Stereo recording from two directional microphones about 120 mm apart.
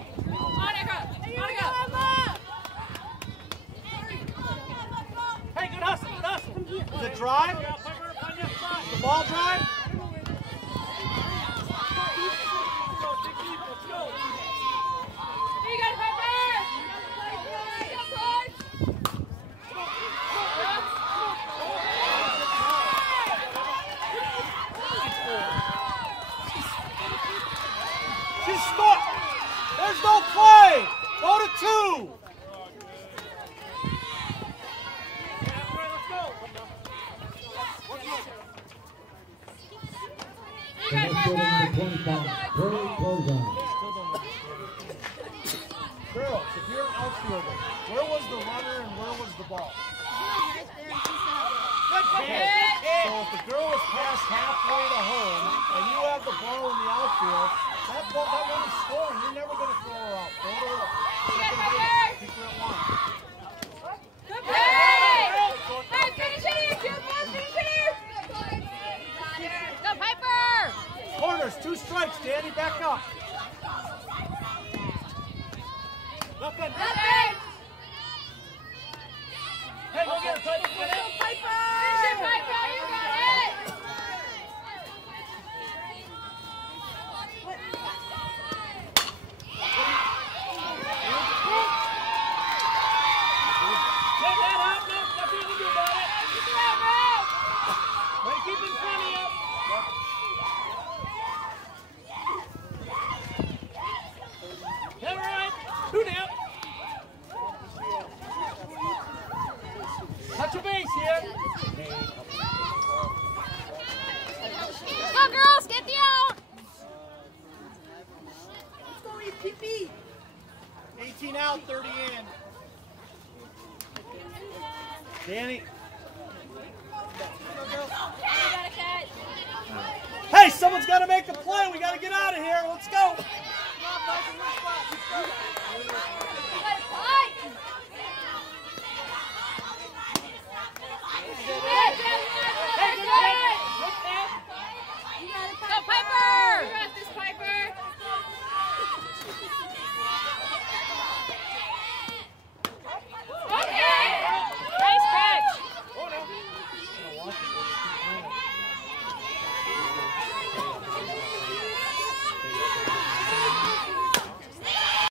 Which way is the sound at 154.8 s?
10° left (ahead or behind).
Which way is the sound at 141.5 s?
10° right (ahead or behind).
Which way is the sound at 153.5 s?
5° left (ahead or behind).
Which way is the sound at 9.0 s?
Centre (ahead or behind).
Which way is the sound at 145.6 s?
10° left (ahead or behind).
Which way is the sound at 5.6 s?
Centre (ahead or behind).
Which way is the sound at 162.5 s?
45° right (ahead or behind).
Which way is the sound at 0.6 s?
Centre (ahead or behind).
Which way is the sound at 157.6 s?
45° right (ahead or behind).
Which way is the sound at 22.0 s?
40° right (ahead or behind).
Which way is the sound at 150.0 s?
40° right (ahead or behind).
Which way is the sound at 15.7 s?
10° left (ahead or behind).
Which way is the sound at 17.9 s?
Centre (ahead or behind).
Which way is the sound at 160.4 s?
Centre (ahead or behind).